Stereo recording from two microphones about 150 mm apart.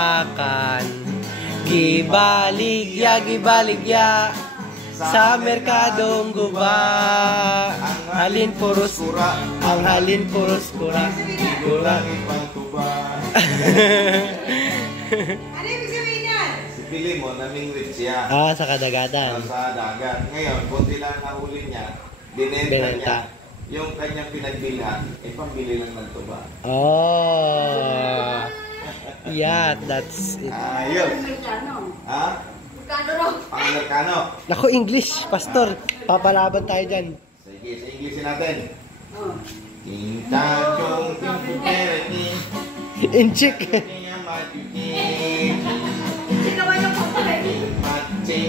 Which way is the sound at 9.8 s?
60° left (ahead or behind).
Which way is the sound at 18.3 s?
50° left (ahead or behind).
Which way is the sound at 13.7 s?
40° left (ahead or behind).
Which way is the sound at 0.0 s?
40° left (ahead or behind).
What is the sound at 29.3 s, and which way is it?
Speech, 55° left (ahead or behind).